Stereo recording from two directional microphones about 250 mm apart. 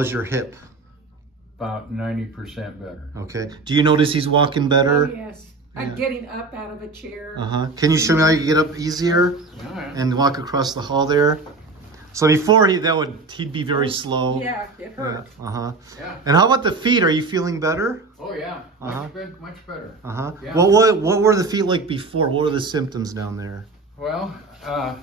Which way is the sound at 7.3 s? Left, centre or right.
Centre.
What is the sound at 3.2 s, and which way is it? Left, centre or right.
Speech, centre.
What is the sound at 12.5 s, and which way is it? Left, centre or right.
Speech, centre.